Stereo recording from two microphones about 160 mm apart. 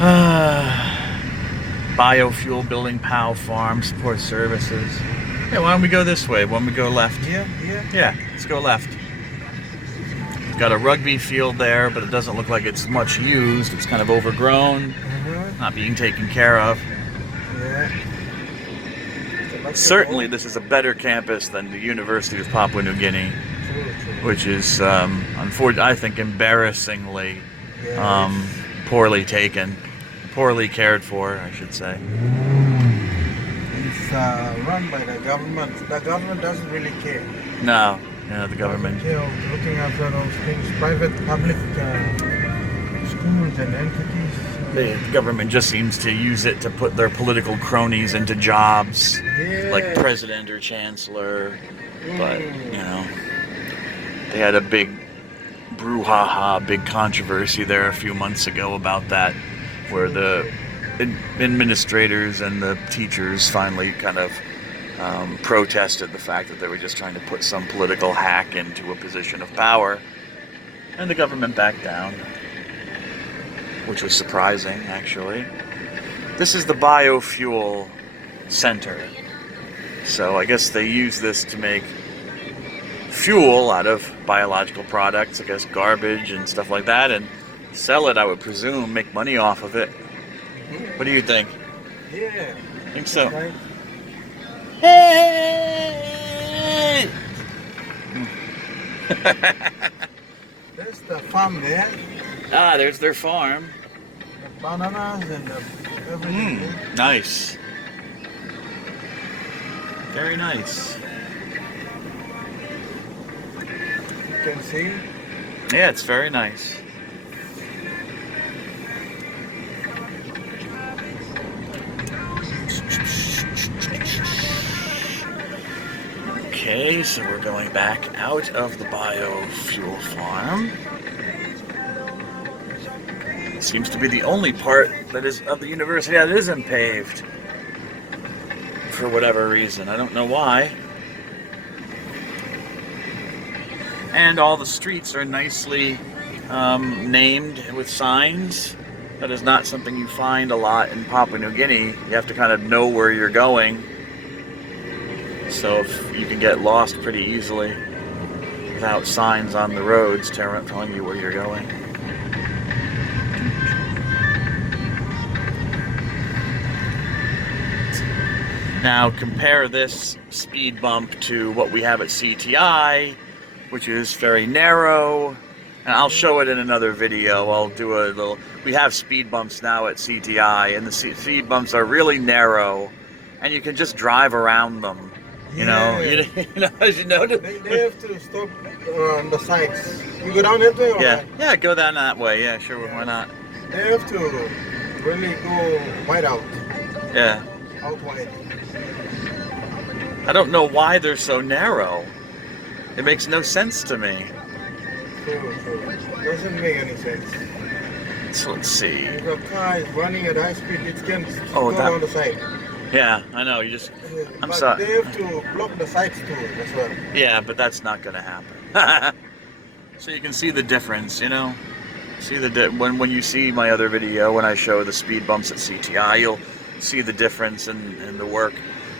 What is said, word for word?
Biofuel building, Powell Farm, support services. Yeah, why don't we go this way? Why don't we go left? Yeah, yeah. Yeah, let's go left. Got a rugby field there, but it doesn't look like it's much used. It's kind of overgrown, mm-hmm. not being taken care of. Yeah. Certainly, this is a better campus than the University of Papua New Guinea, true, true. which is, um, unfortunately, I think, embarrassingly yeah, um, poorly taken, poorly cared for, I should say. It's uh, run by the government. The government doesn't really care. No, yeah, the government. You know, looking after those things, private, public uh, schools and entities. The government just seems to use it to put their political cronies into jobs, yeah. like president or chancellor. Mm. But, you know, they had a big brouhaha, big controversy there a few months ago about that, where the administrators and the teachers finally kind of um, protested the fact that they were just trying to put some political hack into a position of power, and the government backed down. Which was surprising, actually. This is the biofuel center. So I guess they use this to make fuel out of biological products, I guess garbage and stuff like that, and sell it, I would presume, make money off of it. What do you think? Yeah. I think so. Right. Hey! There's the farm there. Ah, there's their farm. The bananas and the everything. Mm, nice. Very nice. You can see? Yeah, it's very nice. Okay, so we're going back out of the biofuel farm. Seems to be the only part that is of the university that isn't paved. For whatever reason. I don't know why. And all the streets are nicely um, named with signs. That is not something you find a lot in Papua New Guinea. You have to kind of know where you're going. So if you can get lost pretty easily without signs on the roads telling you where you're going. Now compare this speed bump to what we have at C T I, which is very narrow, and I'll show it in another video. I'll do a little, we have speed bumps now at C T I, and the speed bumps are really narrow, and you can just drive around them. You yeah. know, you, you know, as you notice. They, they have to stop uh, on the sides. You go down that way? Or yeah, right? yeah, go down that way. Yeah, sure, yeah. Why not? They have to really go wide out. Yeah. Out wide. I don't know why they're so narrow. It makes no sense to me. True, true. Doesn't make any sense. So let's see. If a car is running at high speed, it can oh, go that... on the side. Yeah, I know. You just. I'm but sorry. They have to block the sides too as well. Yeah, but that's not going to happen. So you can see the difference, you know. See the di when when you see my other video when I show the speed bumps at C T I, you'll see the difference in, in the work.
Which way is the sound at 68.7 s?
15° right (ahead or behind).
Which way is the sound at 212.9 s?
35° right (ahead or behind).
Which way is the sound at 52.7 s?
40° right (ahead or behind).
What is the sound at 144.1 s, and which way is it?
Speech, 25° right (ahead or behind).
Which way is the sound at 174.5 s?
15° right (ahead or behind).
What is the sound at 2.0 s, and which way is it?
Speech, 5° left (ahead or behind).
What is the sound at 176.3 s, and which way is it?
Speech, 15° right (ahead or behind).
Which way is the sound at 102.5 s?
60° right (ahead or behind).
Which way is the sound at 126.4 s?
50° right (ahead or behind).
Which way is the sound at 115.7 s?
20° right (ahead or behind).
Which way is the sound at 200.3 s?
30° right (ahead or behind).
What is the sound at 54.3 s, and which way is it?
Speech, 5° right (ahead or behind).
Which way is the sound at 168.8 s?
30° right (ahead or behind).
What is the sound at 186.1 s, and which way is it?
A man's voice, 45° right (ahead or behind).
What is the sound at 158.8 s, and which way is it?
Speech, 30° right (ahead or behind).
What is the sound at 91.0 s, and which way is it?
Speech, 20° right (ahead or behind).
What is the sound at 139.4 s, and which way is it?
Speech, 35° right (ahead or behind).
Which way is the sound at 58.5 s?
10° left (ahead or behind).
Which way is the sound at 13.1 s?
25° right (ahead or behind).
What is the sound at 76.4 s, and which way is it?
Speech, 25° right (ahead or behind).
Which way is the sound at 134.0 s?
20° right (ahead or behind).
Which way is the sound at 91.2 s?
40° right (ahead or behind).